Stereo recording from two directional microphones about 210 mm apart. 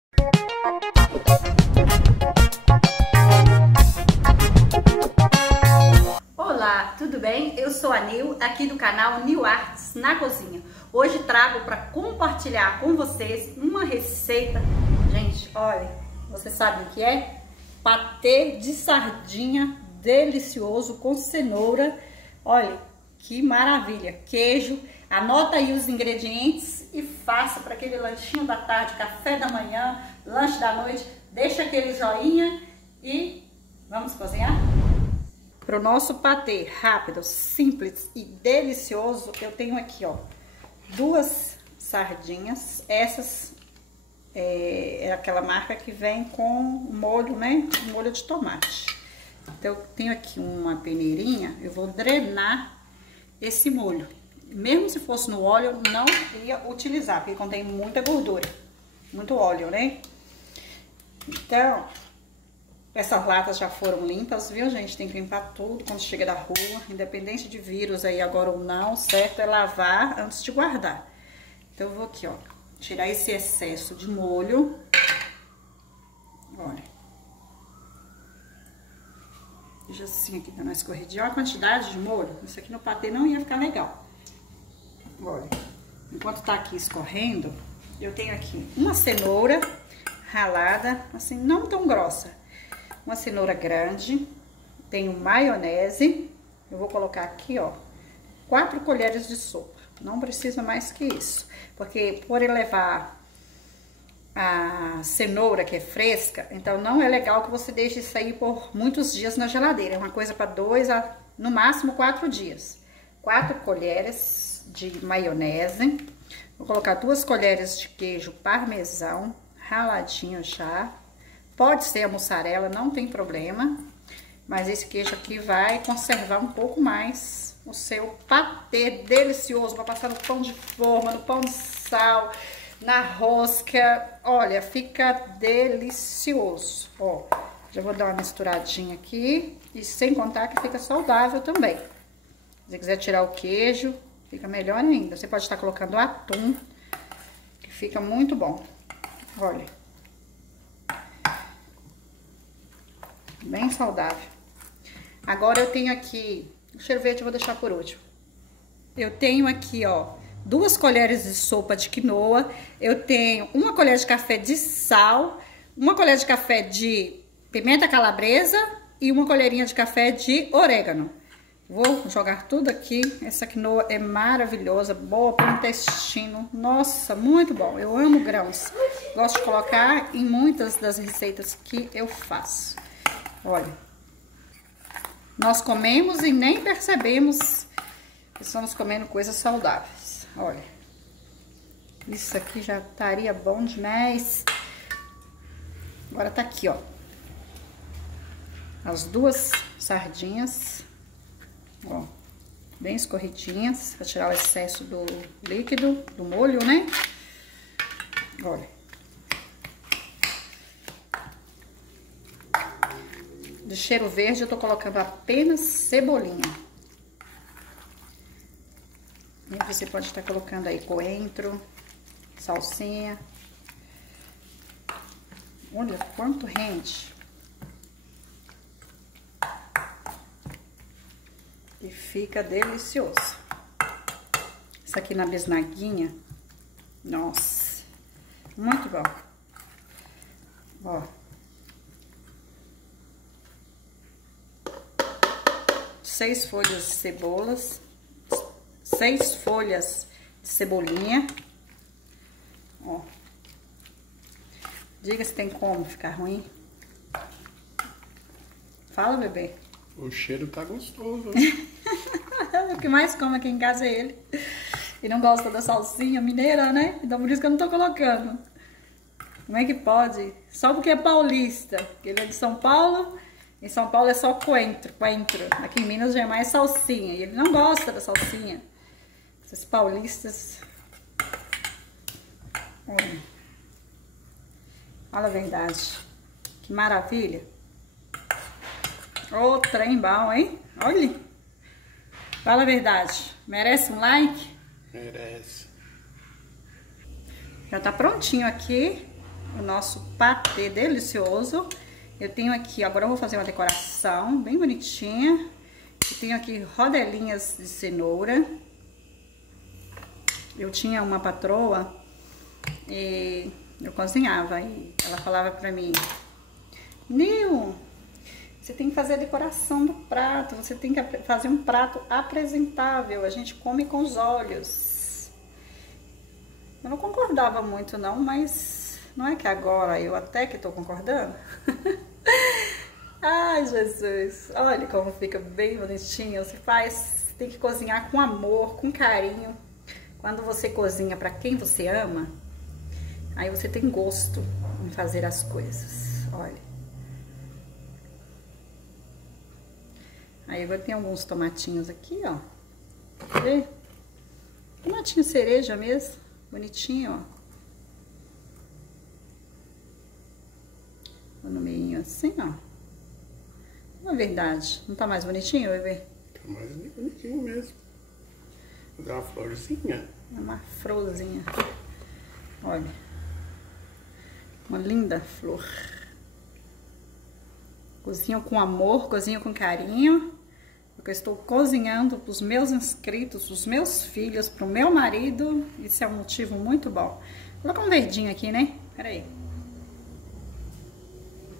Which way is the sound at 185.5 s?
60° left (ahead or behind).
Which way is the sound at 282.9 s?
55° left (ahead or behind).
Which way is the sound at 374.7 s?
55° left (ahead or behind).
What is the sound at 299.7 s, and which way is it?
Speech, 60° left (ahead or behind).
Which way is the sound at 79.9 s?
60° left (ahead or behind).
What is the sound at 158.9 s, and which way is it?
A woman's voice, 50° left (ahead or behind).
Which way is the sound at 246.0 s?
55° left (ahead or behind).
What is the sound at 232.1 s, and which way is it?
Speech, 55° left (ahead or behind).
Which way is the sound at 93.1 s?
60° left (ahead or behind).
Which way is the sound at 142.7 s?
60° left (ahead or behind).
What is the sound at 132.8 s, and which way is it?
A woman's voice, 50° left (ahead or behind).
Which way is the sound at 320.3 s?
55° left (ahead or behind).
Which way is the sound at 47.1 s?
55° left (ahead or behind).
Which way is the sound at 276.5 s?
60° left (ahead or behind).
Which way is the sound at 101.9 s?
60° left (ahead or behind).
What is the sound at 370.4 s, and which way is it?
Speech, 55° left (ahead or behind).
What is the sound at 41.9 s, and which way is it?
A woman's voice, 55° left (ahead or behind).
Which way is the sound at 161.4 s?
55° left (ahead or behind).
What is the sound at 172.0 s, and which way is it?
A woman's voice, 50° left (ahead or behind).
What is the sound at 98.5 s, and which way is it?
A woman's voice, 55° left (ahead or behind).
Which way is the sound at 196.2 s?
55° left (ahead or behind).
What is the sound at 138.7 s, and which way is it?
Speech, 60° left (ahead or behind).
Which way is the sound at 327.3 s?
60° left (ahead or behind).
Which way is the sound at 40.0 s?
55° left (ahead or behind).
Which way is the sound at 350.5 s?
55° left (ahead or behind).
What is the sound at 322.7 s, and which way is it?
A woman's voice, 55° left (ahead or behind).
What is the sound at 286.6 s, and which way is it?
Speech, 60° left (ahead or behind).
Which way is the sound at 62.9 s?
55° left (ahead or behind).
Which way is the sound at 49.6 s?
60° left (ahead or behind).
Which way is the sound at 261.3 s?
55° left (ahead or behind).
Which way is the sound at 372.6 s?
45° left (ahead or behind).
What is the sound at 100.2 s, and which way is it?
A woman's voice, 60° left (ahead or behind).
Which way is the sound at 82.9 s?
55° left (ahead or behind).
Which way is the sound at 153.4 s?
55° left (ahead or behind).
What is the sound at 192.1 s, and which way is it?
Speech, 55° left (ahead or behind).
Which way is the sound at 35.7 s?
50° left (ahead or behind).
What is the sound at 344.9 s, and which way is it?
A woman's voice, 50° left (ahead or behind).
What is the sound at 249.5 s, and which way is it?
Speech, 55° left (ahead or behind).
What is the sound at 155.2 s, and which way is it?
A woman's voice, 55° left (ahead or behind).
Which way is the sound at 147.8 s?
60° left (ahead or behind).